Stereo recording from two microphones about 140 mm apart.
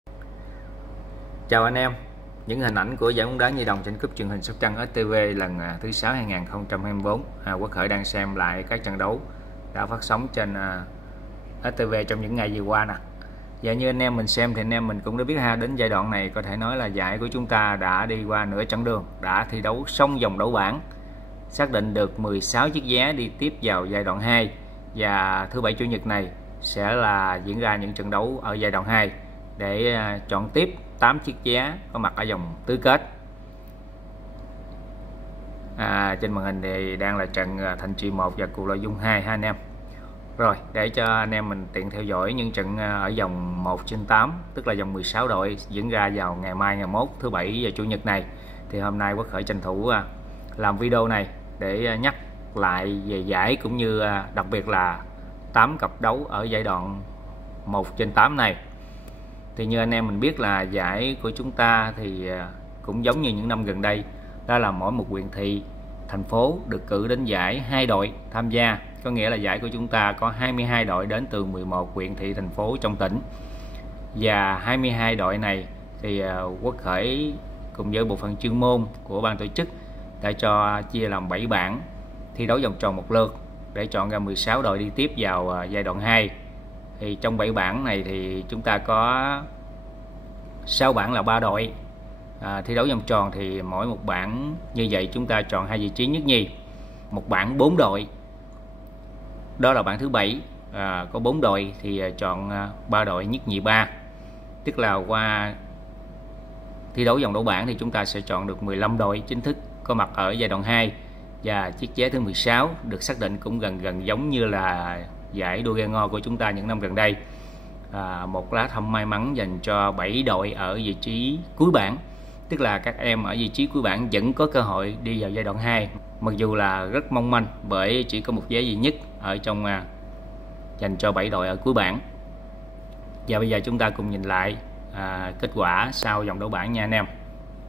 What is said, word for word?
Chào anh em, những hình ảnh của giải bóng đá nhi đồng trên cúp truyền hình Sóc Trăng ét tê vê lần thứ sáu hai nghìn không trăm hai mươi tư. À, Quốc Khởi đang xem lại các trận đấu đã phát sóng trên uh, ét tê vê trong những ngày vừa qua nè. Và như anh em mình xem thì anh em mình cũng đã biết ha, đến giai đoạn này có thể nói là giải của chúng ta đã đi qua nửa chặng đường, đã thi đấu xong vòng đấu bảng, xác định được mười sáu chiếc vé đi tiếp vào giai đoạn hai. Và thứ bảy chủ nhật này sẽ là diễn ra những trận đấu ở giai đoạn hai để uh, chọn tiếp tám chiếc vé có mặt ở vòng tứ kết. À, trên màn hình thì đang là trận Thành Trì một và Cù Lao Dung hai ha anh em. Rồi, để cho anh em mình tiện theo dõi những trận ở vòng một trên tám, tức là vòng mười sáu đội diễn ra vào ngày mai ngày mốt thứ bảy và chủ nhật này, thì hôm nay Quốc Khởi tranh thủ làm video này để nhắc lại về giải, cũng như đặc biệt là tám cặp đấu ở giai đoạn một trên tám này. Thì như anh em mình biết là giải của chúng ta thì cũng giống như những năm gần đây, đó là mỗi một huyện thị, thành phố được cử đến giải hai đội tham gia. Có nghĩa là giải của chúng ta có hai mươi hai đội đến từ mười một huyện thị, thành phố trong tỉnh. Và hai mươi hai đội này thì Quốc Khởi cùng với bộ phận chuyên môn của ban tổ chức đã cho chia làm bảy bảng thi đấu vòng tròn một lượt để chọn ra mười sáu đội đi tiếp vào giai đoạn hai. Thì trong bảy bảng này thì chúng ta có sáu bảng là ba đội à, thi đấu vòng tròn, thì mỗi một bảng như vậy chúng ta chọn hai vị trí nhất nhì. Một bảng bốn đội, đó là bảng thứ bảy, à, có bốn đội thì chọn ba đội nhất nhì ba. Tức là qua thi đấu vòng đấu bảng thì chúng ta sẽ chọn được mười lăm đội chính thức có mặt ở giai đoạn hai. Và chiếc vé thứ mười sáu được xác định cũng gần gần giống như là giải đua ghe ngo của chúng ta những năm gần đây. À, một lá thăm may mắn dành cho bảy đội ở vị trí cuối bảng, tức là các em ở vị trí cuối bảng vẫn có cơ hội đi vào giai đoạn hai, mặc dù là rất mong manh bởi chỉ có một vé duy nhất ở trong à, dành cho bảy đội ở cuối bảng. Và bây giờ chúng ta cùng nhìn lại à, kết quả sau vòng đấu bảng nha anh em.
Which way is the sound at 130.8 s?
5° left (ahead or behind).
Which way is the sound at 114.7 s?
5° left (ahead or behind).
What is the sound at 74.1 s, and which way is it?
Speech, 10° left (ahead or behind).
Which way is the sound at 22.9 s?
15° left (ahead or behind).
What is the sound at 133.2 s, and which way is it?
Speech, 10° left (ahead or behind).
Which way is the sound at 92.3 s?
10° left (ahead or behind).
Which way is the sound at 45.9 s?
15° left (ahead or behind).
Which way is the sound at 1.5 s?
15° left (ahead or behind).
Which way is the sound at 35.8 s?
10° left (ahead or behind).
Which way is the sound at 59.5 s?
10° left (ahead or behind).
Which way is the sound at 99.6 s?
5° left (ahead or behind).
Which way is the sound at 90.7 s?
10° left (ahead or behind).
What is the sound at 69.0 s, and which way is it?
Speech, 10° left (ahead or behind).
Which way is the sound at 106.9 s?
10° left (ahead or behind).